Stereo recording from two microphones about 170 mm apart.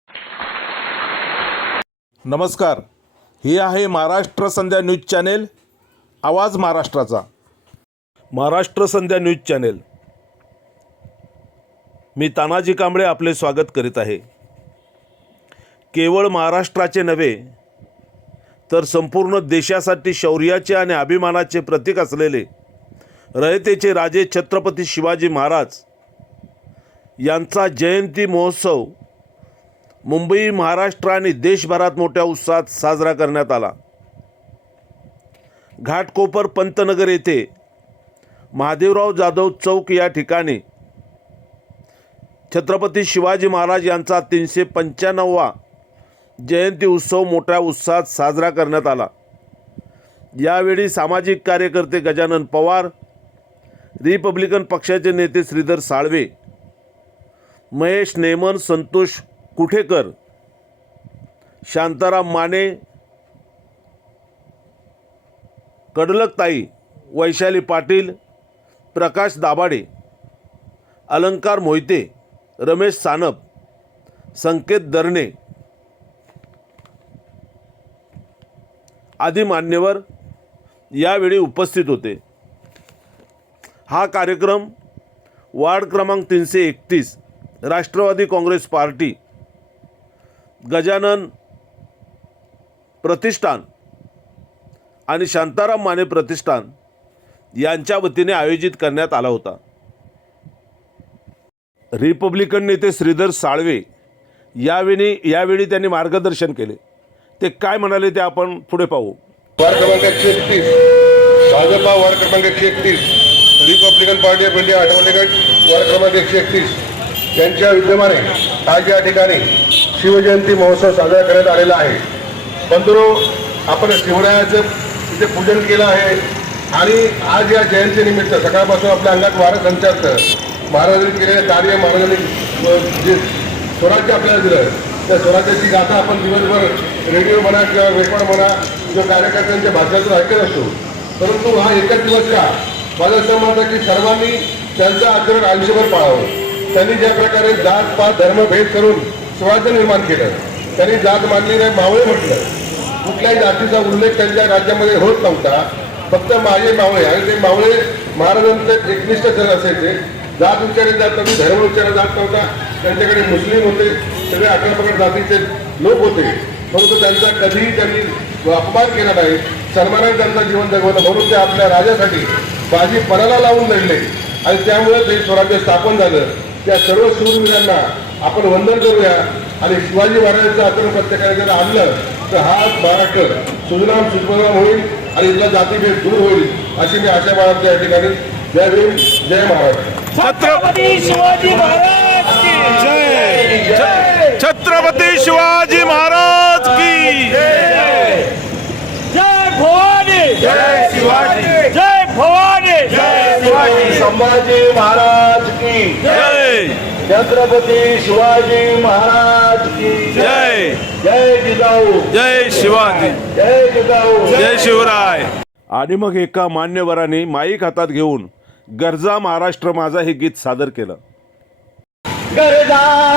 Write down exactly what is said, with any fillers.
नमस्कार, हे आहे महाराष्ट्र संध्या न्यूज चॅनेल, आवाज महाराष्ट्राचा. महाराष्ट्र संध्या न्यूज चॅनेल, मी तानाजी कांबळे आपले स्वागत करीत आहे. केवळ महाराष्ट्राचे नव्हे तर संपूर्ण देशासाठी शौर्याचे आणि अभिमानाचे प्रतीक असलेले रयतेचे राजे छत्रपती शिवाजी महाराज यांचा जयंती महोत्सव मुंबई, महाराष्ट्र आणि देशभरात मोठ्या उत्साहात साजरा करण्यात आला. घाटकोपर पंतनगर येथे महादेवराव जाधव चौक या ठिकाणी छत्रपती शिवाजी महाराज यांचा तीनशे पंच्याण्णववा जयंती उत्सव मोठ्या उत्साहात साजरा करण्यात आला. यावेळी सामाजिक कार्यकर्ते गजानन पवार, रिपब्लिकन पक्षाचे नेते श्रीधर साळवे, महेश नेमन, संतोष कुठेकर, शांताराम माने, कडलकताई, वैशाली पाटील, प्रकाश दाभाडे, अलंकार मोहिते, रमेश सानप, संकेत दरणे आदी मान्यवर यावेळी उपस्थित होते. हा कार्यक्रम वार्ड क्रमांक तीनशे एकतीस राष्ट्रवादी काँग्रेस पार्टी, गजानन प्रतिष्ठान आणि शांताराम माने प्रतिष्ठान यांच्या वतीने आयोजित करण्यात आला होता. रिपब्लिकन नेते श्रीधर साळवे यावेळी यावेळी त्यांनी मार्गदर्शन केले. ते काय म्हणाले ते आपण पुढे पाहू. वार्ड क्रमांक एकशे एकतीस, भाजपा वार्ड क्रमांक एकशे एकतीस, Republican party of India Athawale गट वार्ड क्रमांक एकशे एकतीस यांच्या विद्यमाने आज या ठिकाणी शिवजयंती महोत्सव साजरा करण्यात आलेला आहे. बंधुरो, आपण शिवरायाचं तिथे पूजन केलं आहे आणि आज या जयंतीनिमित्त सकाळपासून आपल्या अंगात वारं संचारतं. महाराजांनी केलेलं कार्य, महाराजांनी जे स्वराज्य आपल्याला दिलं त्या स्वराज्याची गाथा आपण दिवसभर रेडिओ म्हणा किंवा पेपर म्हणा किंवा कार्यकर्त्यांच्या भाषणातून ऐकत असतो. परंतु हा एकच दिवस का, माझं असं म्हणतं की सर्वांनी त्यांचं आचरण आयुष्यभर पाळावं. त्यांनी ज्या प्रकारे जात पात धर्म भेद करून स्वराज्य निर्माण केलं, त्यांनी जात मानली नाही, मावळे म्हटलं. कुठल्याही जातीचा उल्लेख त्यांच्या राज्यामध्ये होत नव्हता, फक्त माझे मावळे. आणि ते मावळे महाराजांचे एकनिष्ठ जण असायचे. जात उच्चारले जात नव्हती, धर्म उच्चारला जात नव्हता. त्यांच्याकडे मुस्लिम होते, सगळे अकरा प्रकार जातीचे लोक होते, परंतु त्यांचा कधीही त्यांनी अपमान केला नाही, सन्मानाने त्यांचं जीवन जगवलं. म्हणून ते आपल्या राजासाठी बाजी पणाला लावून लढले आणि त्यामुळे ते स्वराज्य स्थापन झालं. त्या सर्व शूरवीरांना आपण वंदन करूया आणि शिवाजी महाराजांचं आचरण प्रत्येकाने जर आणलं तर हा महाराष्ट्र सुजलाम सुफलाम होईल आणि इथला जातीभेद दूर होईल, अशी मी आशा बाळगतो या ठिकाणी. जय भीम, जय महाराष्ट्र. छत्रपती शिवाजी महाराज की जय. छत्रपती शिवाजी महाराज की जय. जय भवानी, जय शिवाजी, जय भवानी, जय शिवाजी. संभाजी महाराज की जय. छत्रपती शिवाजी महाराज की जय. जय जिजाऊ, जय शिवाजी, जय जिजाऊ, जय शिवराय. आणि मग एका मान्यवरांनी माईक हातात घेऊन गरजा महाराष्ट्र माझा हे गीत सादर केलं. गरजा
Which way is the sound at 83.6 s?
Centre (ahead or behind).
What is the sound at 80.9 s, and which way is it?
Speech, centre (ahead or behind).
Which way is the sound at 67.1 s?
10° right (ahead or behind).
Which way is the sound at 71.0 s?
5° right (ahead or behind).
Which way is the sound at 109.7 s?
35° left (ahead or behind).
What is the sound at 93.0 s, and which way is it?
A man's voice, 5° right (ahead or behind).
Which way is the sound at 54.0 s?
10° right (ahead or behind).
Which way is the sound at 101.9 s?
10° left (ahead or behind).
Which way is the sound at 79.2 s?
5° right (ahead or behind).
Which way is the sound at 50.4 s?
10° right (ahead or behind).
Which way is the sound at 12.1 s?
5° left (ahead or behind).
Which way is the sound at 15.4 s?
5° left (ahead or behind).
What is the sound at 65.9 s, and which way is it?
A man's voice, 10° right (ahead or behind).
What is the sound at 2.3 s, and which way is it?
Speech, 20° left (ahead or behind).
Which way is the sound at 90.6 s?
5° right (ahead or behind).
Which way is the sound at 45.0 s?
5° right (ahead or behind).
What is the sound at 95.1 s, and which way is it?
A man's voice, 5° right (ahead or behind).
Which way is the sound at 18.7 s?
5° right (ahead or behind).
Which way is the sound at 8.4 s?
10° left (ahead or behind).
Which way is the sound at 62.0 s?
10° right (ahead or behind).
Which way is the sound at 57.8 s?
5° right (ahead or behind).